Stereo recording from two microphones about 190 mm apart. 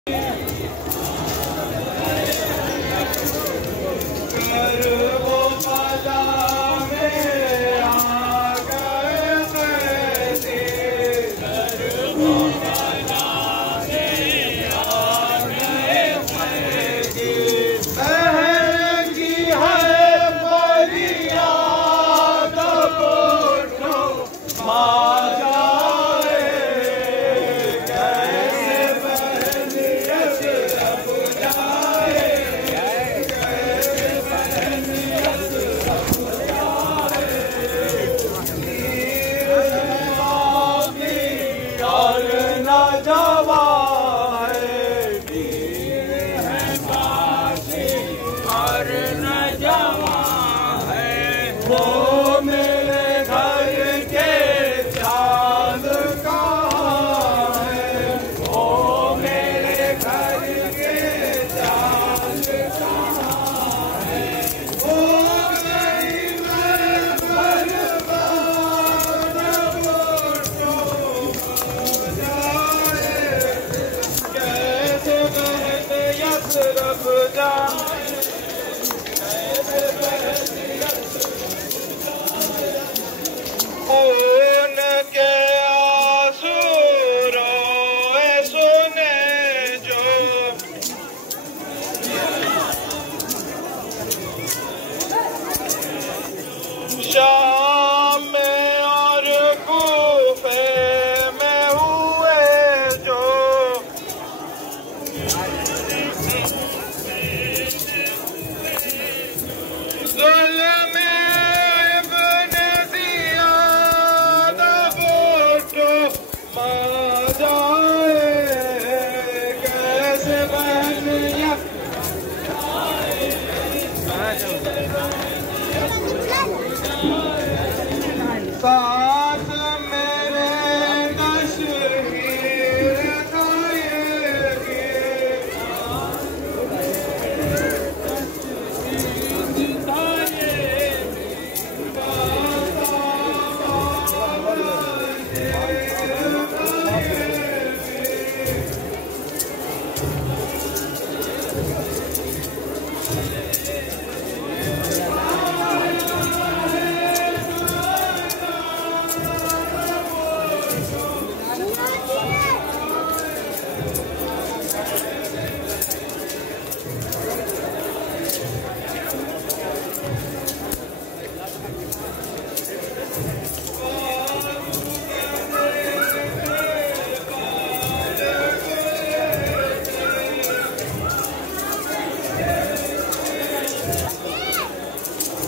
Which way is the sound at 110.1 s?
60° right (ahead or behind).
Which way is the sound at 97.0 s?
35° right (ahead or behind).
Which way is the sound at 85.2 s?
35° right (ahead or behind).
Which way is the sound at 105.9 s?
55° right (ahead or behind).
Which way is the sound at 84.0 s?
55° right (ahead or behind).